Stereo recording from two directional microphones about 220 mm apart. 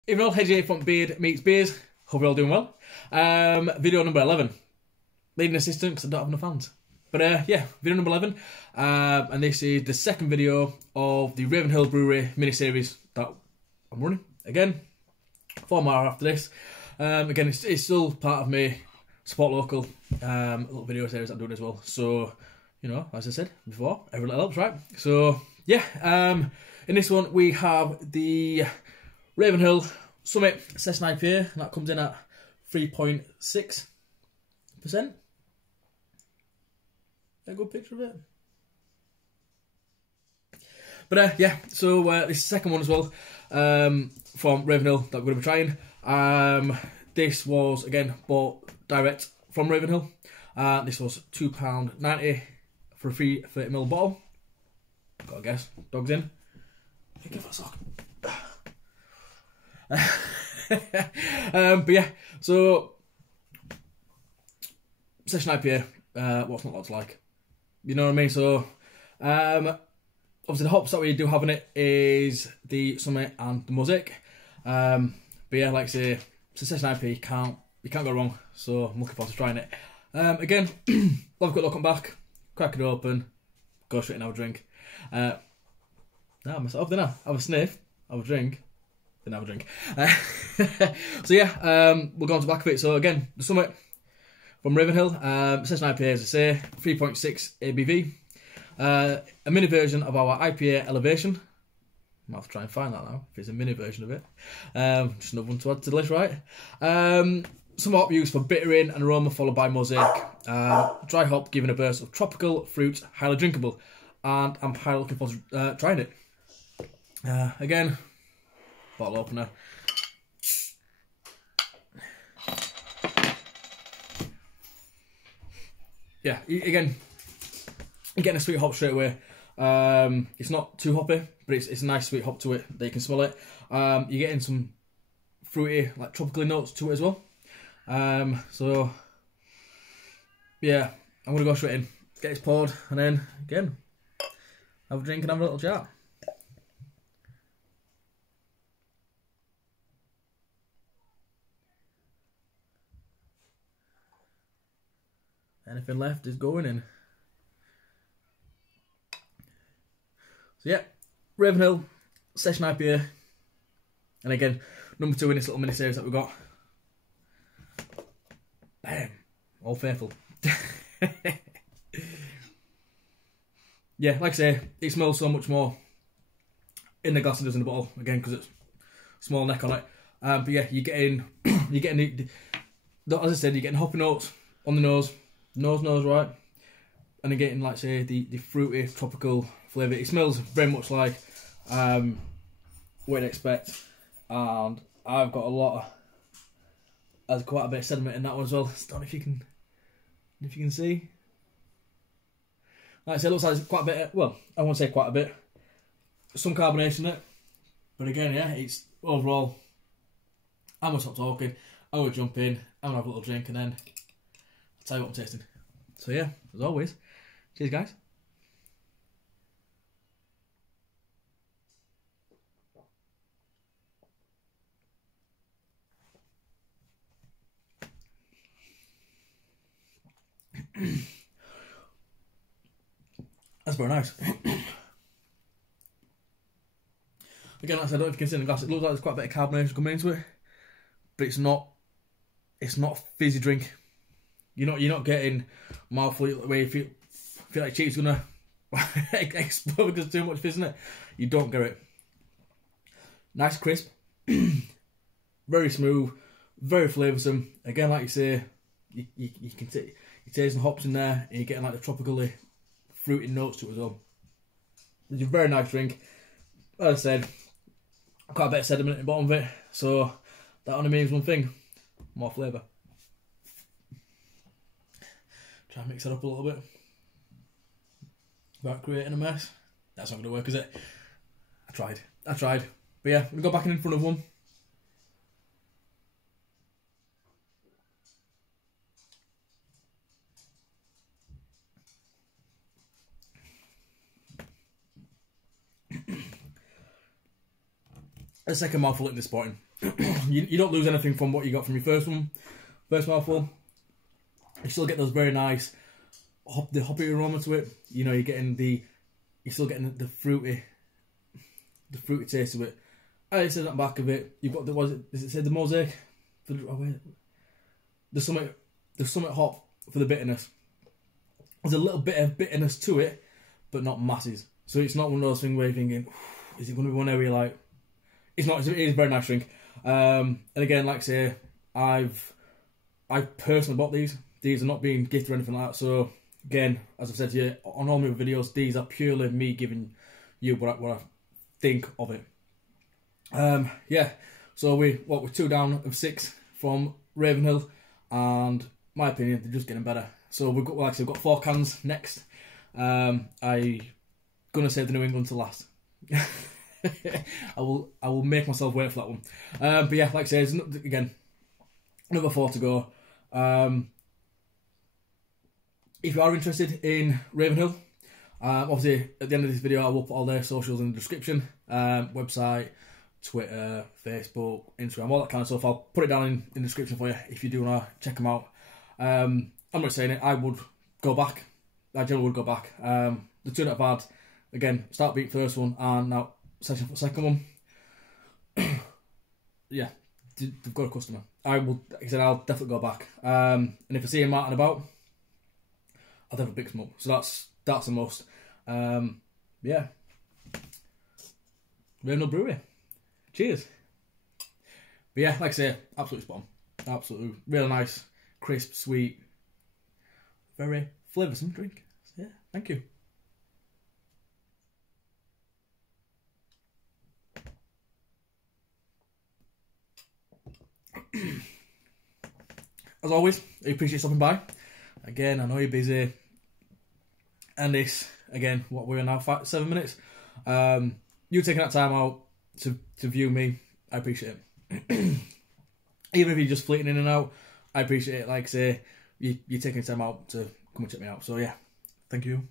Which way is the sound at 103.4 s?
5° right (ahead or behind).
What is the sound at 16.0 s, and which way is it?
Speech, 35° left (ahead or behind).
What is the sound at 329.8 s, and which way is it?
Speech, 35° left (ahead or behind).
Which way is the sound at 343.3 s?
10° right (ahead or behind).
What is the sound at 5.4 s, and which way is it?
Speech, centre (ahead or behind).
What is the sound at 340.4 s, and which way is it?
Speech, 10° right (ahead or behind).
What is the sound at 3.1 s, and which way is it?
Speech, 35° left (ahead or behind).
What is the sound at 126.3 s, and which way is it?
Speech, 10° right (ahead or behind).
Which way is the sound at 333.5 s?
10° right (ahead or behind).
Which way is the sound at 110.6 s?
5° right (ahead or behind).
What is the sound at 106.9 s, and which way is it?
Speech, centre (ahead or behind).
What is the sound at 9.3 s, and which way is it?
Speech, 5° right (ahead or behind).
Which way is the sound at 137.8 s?
35° left (ahead or behind).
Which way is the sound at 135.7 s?
55° right (ahead or behind).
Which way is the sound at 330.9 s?
10° right (ahead or behind).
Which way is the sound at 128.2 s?
10° right (ahead or behind).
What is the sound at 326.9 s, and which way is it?
Speech, 10° right (ahead or behind).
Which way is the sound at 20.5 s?
Centre (ahead or behind).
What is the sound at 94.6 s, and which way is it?
Speech, centre (ahead or behind).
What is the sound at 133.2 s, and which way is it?
Speech, 35° left (ahead or behind).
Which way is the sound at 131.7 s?
30° left (ahead or behind).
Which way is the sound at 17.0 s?
5° right (ahead or behind).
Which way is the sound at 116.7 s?
5° right (ahead or behind).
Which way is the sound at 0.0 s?
Centre (ahead or behind).